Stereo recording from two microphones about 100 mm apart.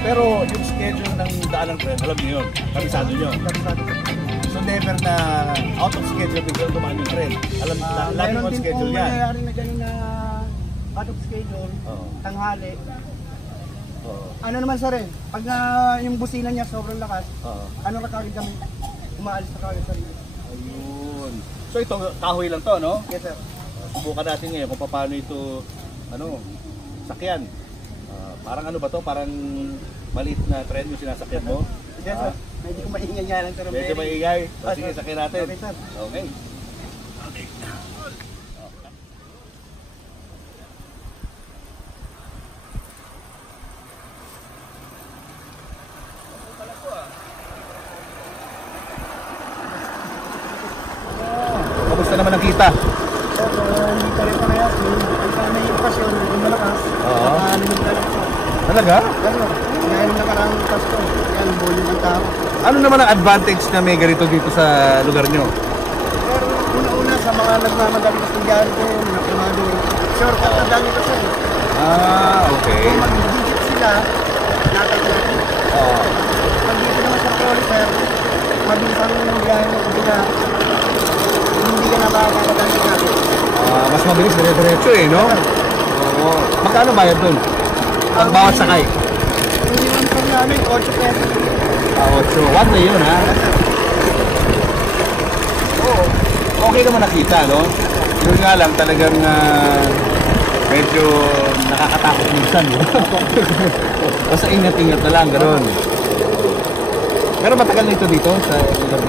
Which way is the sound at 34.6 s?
5° left (ahead or behind).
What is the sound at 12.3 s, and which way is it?
Speech, 35° left (ahead or behind).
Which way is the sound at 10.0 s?
20° left (ahead or behind).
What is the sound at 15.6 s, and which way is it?
Speech, 25° left (ahead or behind).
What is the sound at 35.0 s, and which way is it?
Speech, 10° right (ahead or behind).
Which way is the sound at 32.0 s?
10° left (ahead or behind).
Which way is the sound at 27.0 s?
10° right (ahead or behind).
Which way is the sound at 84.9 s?
Centre (ahead or behind).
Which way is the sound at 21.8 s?
5° right (ahead or behind).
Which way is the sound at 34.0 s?
10° right (ahead or behind).